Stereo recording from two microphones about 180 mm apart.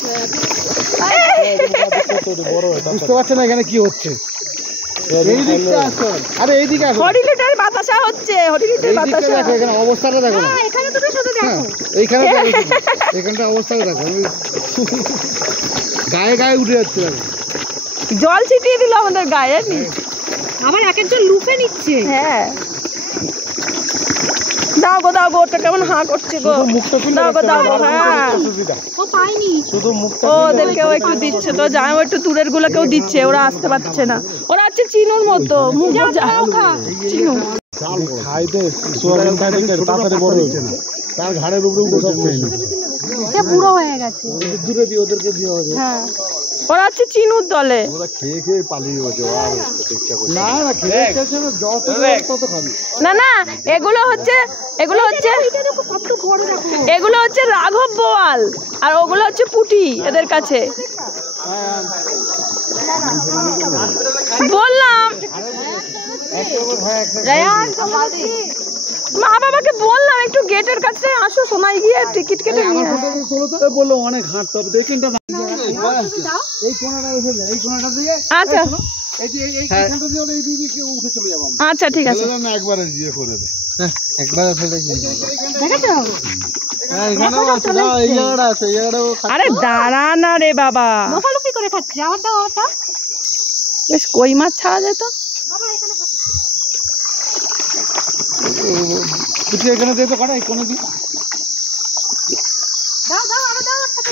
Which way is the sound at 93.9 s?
5° right (ahead or behind).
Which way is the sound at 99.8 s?
45° right (ahead or behind).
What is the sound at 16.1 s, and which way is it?
Speech, 65° right (ahead or behind).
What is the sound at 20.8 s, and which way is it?
Speech, 60° right (ahead or behind).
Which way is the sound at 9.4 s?
45° right (ahead or behind).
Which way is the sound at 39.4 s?
30° right (ahead or behind).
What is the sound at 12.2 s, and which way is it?
Speech, 20° left (ahead or behind).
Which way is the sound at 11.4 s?
50° right (ahead or behind).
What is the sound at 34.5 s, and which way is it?
Speech, 30° right (ahead or behind).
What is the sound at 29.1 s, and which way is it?
Speech, 70° right (ahead or behind).